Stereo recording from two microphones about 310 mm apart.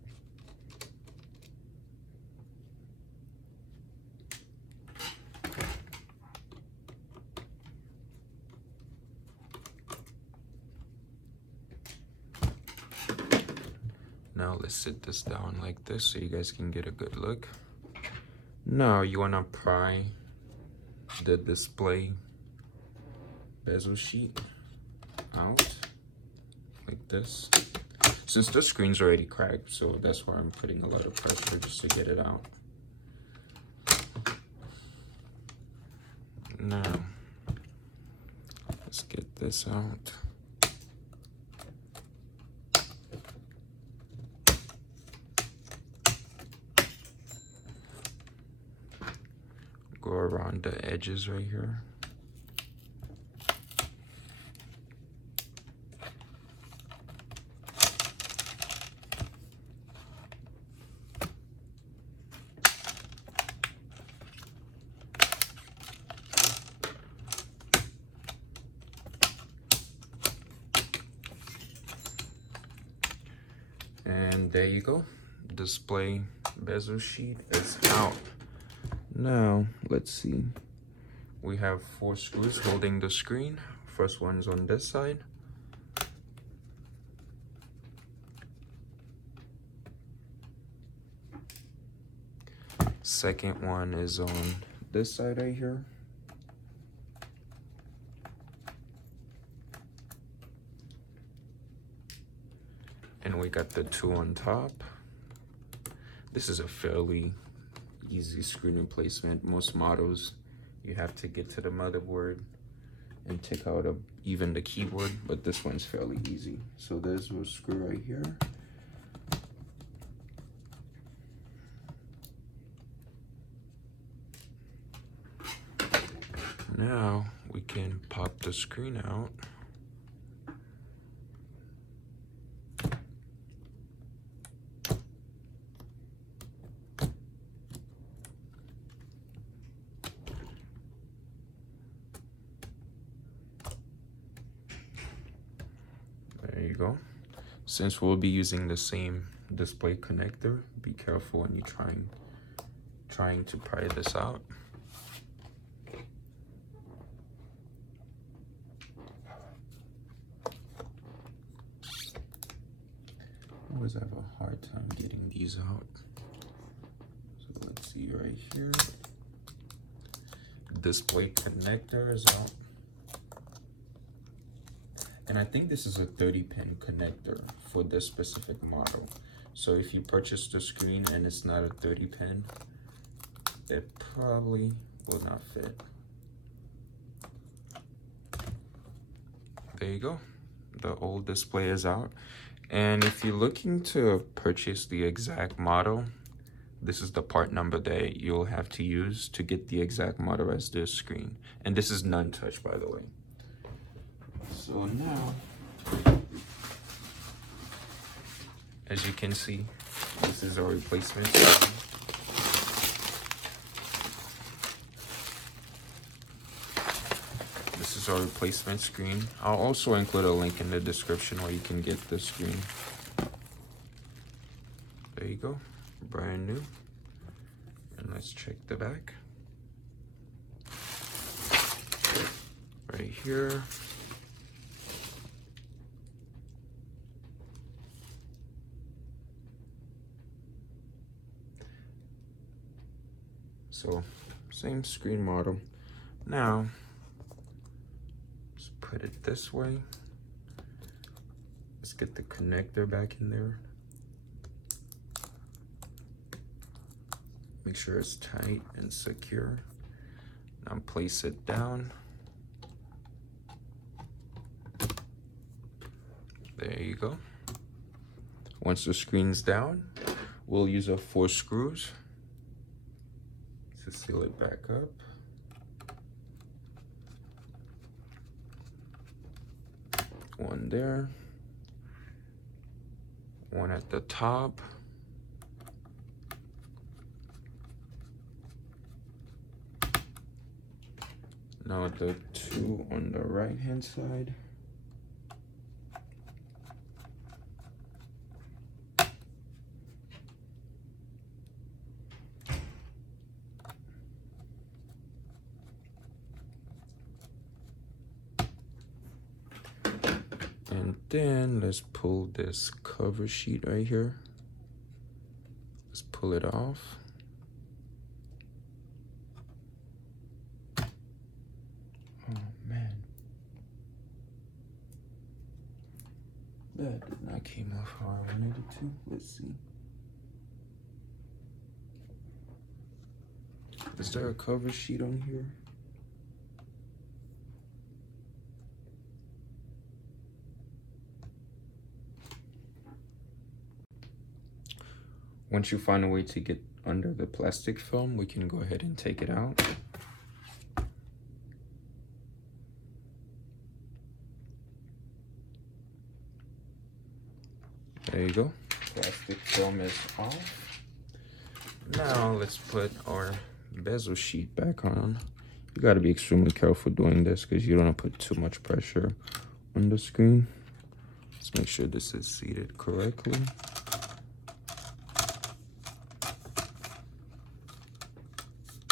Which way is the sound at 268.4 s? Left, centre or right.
Centre.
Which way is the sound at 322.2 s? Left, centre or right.
Left.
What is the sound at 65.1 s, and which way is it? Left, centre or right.
Computer keyboard, centre.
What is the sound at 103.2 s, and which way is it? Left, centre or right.
Speech, centre.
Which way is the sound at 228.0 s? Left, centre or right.
Centre.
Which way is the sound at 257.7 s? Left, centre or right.
Centre.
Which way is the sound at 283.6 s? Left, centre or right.
Centre.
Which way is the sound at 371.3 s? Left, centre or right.
Centre.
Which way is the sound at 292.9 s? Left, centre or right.
Left.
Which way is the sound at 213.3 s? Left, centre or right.
Centre.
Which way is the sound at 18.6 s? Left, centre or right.
Centre.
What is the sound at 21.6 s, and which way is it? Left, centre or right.
Speech, centre.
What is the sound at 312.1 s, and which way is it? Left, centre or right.
Speech, centre.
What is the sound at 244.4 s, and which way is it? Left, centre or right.
Speech, centre.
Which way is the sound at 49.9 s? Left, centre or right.
Centre.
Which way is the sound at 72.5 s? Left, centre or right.
Centre.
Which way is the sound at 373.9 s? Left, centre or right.
Centre.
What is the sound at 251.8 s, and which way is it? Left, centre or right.
Speech, centre.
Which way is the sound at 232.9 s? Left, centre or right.
Centre.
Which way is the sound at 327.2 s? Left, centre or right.
Left.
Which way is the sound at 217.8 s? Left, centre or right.
Centre.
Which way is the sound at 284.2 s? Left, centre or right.
Centre.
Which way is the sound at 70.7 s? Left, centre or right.
Centre.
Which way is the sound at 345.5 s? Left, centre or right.
Left.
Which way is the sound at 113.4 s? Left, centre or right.
Left.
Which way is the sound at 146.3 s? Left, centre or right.
Centre.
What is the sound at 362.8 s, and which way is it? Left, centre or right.
Speech, centre.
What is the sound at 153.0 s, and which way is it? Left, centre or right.
Speech, centre.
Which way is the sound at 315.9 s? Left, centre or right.
Centre.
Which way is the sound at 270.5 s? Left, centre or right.
Centre.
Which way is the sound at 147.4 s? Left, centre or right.
Centre.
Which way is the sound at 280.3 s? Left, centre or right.
Centre.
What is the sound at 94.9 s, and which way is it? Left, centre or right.
Speech, left.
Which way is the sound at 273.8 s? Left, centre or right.
Centre.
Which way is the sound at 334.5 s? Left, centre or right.
Left.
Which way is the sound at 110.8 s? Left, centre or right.
Centre.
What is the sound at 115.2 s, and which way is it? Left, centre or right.
Speech, centre.